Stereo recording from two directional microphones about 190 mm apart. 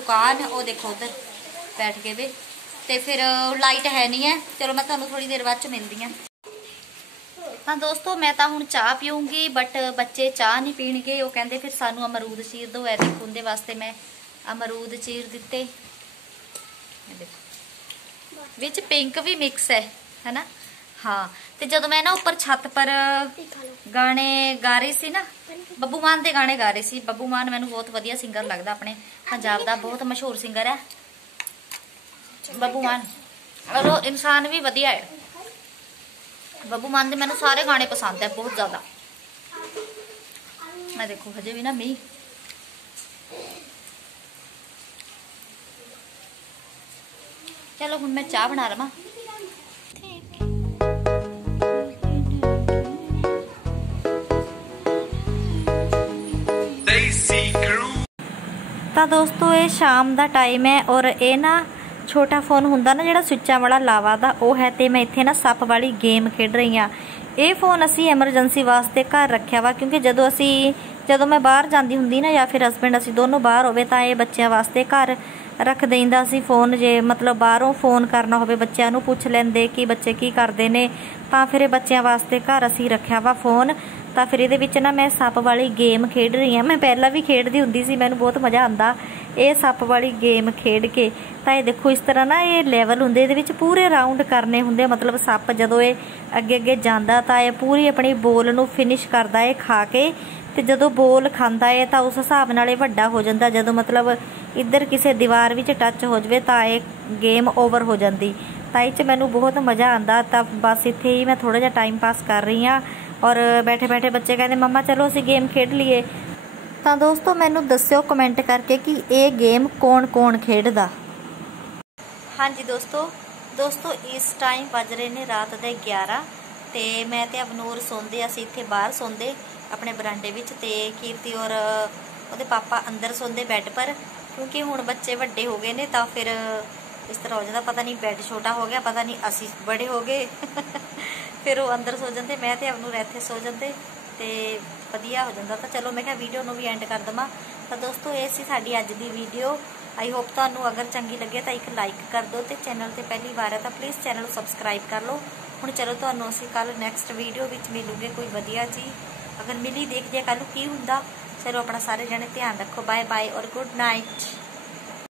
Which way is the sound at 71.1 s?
Centre (ahead or behind).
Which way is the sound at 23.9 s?
10° left (ahead or behind).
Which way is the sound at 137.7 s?
5° left (ahead or behind).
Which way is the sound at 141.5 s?
5° left (ahead or behind).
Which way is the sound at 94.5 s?
10° right (ahead or behind).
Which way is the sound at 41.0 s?
5° right (ahead or behind).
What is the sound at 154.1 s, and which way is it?
A woman's voice, 10° left (ahead or behind).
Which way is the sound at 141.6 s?
Centre (ahead or behind).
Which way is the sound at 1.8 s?
Centre (ahead or behind).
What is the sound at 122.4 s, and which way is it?
A woman's voice, 5° left (ahead or behind).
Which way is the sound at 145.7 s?
5° left (ahead or behind).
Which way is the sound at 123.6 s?
10° left (ahead or behind).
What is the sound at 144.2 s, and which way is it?
A woman's voice, 10° left (ahead or behind).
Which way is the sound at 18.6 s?
5° right (ahead or behind).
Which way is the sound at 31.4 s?
55° left (ahead or behind).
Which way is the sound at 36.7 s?
5° left (ahead or behind).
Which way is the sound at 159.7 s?
10° left (ahead or behind).